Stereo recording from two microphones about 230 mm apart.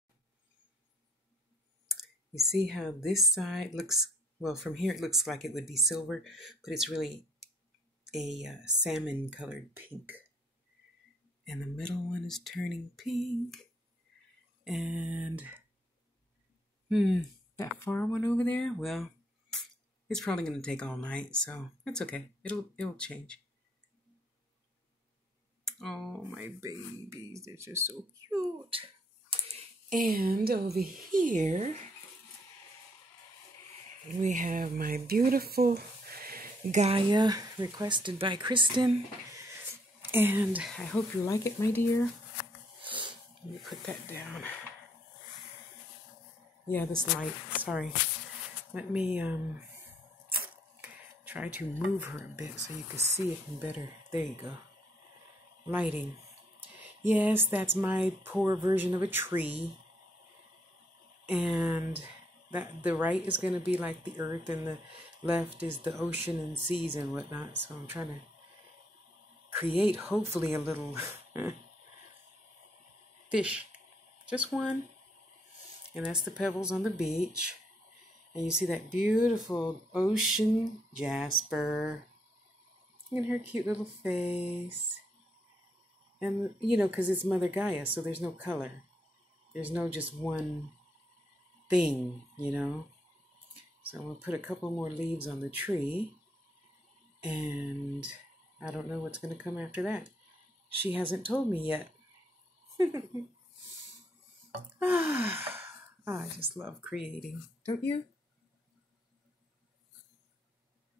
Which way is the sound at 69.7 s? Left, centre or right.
Right.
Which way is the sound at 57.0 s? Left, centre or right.
Centre.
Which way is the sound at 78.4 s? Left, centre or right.
Centre.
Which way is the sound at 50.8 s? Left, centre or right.
Centre.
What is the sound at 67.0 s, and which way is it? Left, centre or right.
Speech, centre.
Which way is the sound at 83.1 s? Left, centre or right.
Centre.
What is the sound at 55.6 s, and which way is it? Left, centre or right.
Speech, centre.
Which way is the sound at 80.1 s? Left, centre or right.
Centre.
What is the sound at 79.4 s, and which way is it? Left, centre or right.
Speech, centre.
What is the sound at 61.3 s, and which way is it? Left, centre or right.
Speech, centre.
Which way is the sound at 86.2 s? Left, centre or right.
Centre.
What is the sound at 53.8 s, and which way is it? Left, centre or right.
Speech, right.